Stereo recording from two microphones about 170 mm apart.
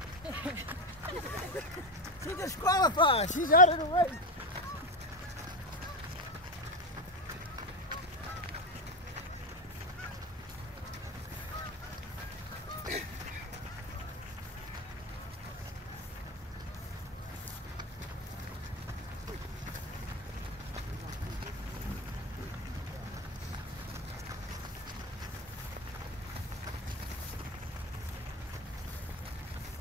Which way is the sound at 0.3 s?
10° right (ahead or behind).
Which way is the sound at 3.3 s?
50° left (ahead or behind).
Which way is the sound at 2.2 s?
20° left (ahead or behind).